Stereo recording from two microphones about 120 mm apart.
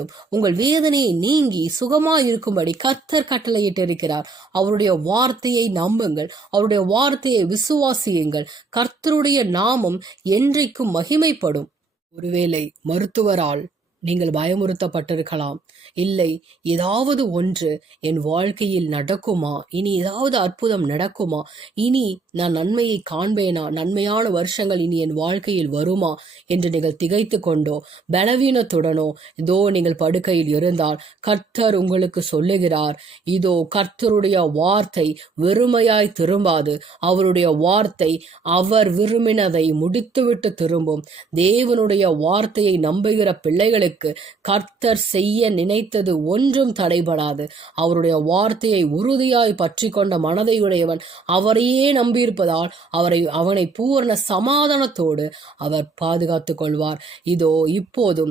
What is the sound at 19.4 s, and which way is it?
Speech, 50° right (ahead or behind).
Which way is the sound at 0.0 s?
30° right (ahead or behind).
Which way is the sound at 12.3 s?
60° right (ahead or behind).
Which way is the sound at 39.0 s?
50° right (ahead or behind).